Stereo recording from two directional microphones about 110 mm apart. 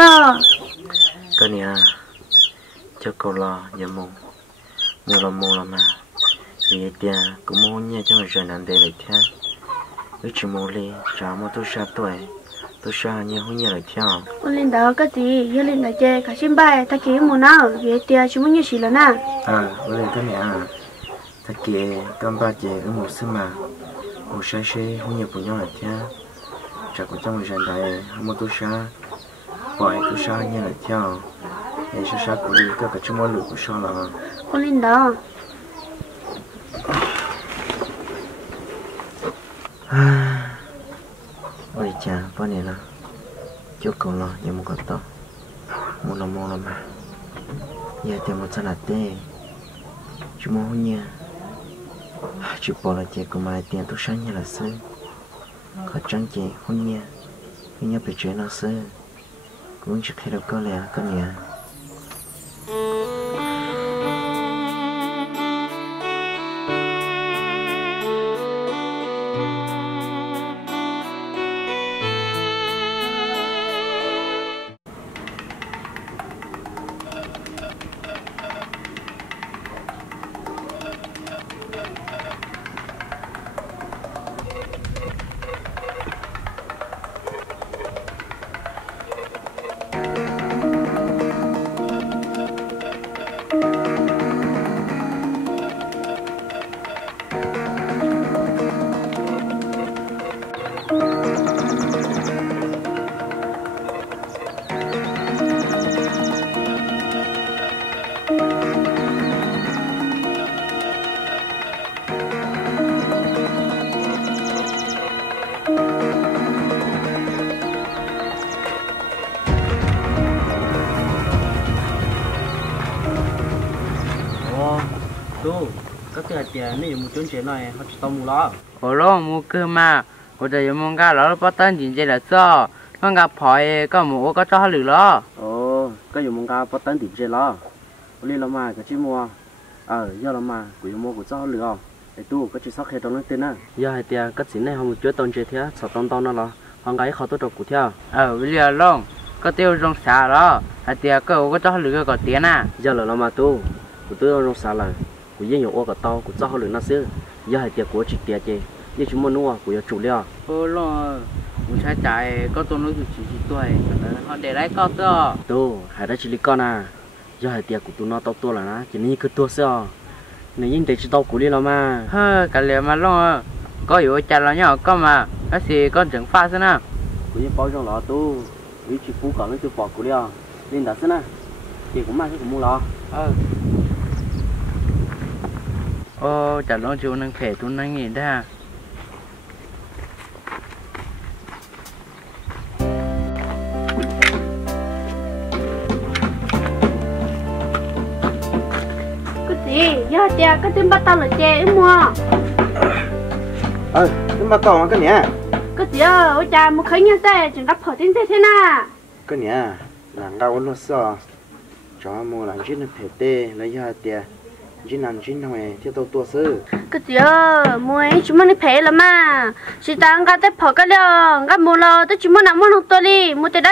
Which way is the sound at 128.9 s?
10° left (ahead or behind).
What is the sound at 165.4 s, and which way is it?
Speech, 10° left (ahead or behind).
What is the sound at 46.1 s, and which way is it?
Speech, centre (ahead or behind).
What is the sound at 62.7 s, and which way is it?
Music, centre (ahead or behind).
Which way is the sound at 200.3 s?
15° left (ahead or behind).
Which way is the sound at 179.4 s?
20° left (ahead or behind).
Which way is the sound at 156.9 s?
5° left (ahead or behind).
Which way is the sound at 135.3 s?
25° left (ahead or behind).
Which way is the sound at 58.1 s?
10° left (ahead or behind).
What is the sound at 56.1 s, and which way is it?
Speech, centre (ahead or behind).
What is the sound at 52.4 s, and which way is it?
Speech, 10° left (ahead or behind).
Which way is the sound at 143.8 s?
5° left (ahead or behind).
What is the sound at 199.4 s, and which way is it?
Music, 15° left (ahead or behind).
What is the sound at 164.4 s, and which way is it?
Speech, centre (ahead or behind).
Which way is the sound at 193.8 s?
Centre (ahead or behind).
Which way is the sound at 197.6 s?
55° left (ahead or behind).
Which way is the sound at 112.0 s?
5° right (ahead or behind).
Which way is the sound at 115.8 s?
Centre (ahead or behind).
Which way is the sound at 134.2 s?
10° left (ahead or behind).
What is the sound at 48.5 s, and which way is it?
Speech, 10° left (ahead or behind).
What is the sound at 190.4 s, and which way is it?
Run, 5° left (ahead or behind).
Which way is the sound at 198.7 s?
35° left (ahead or behind).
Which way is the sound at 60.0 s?
5° left (ahead or behind).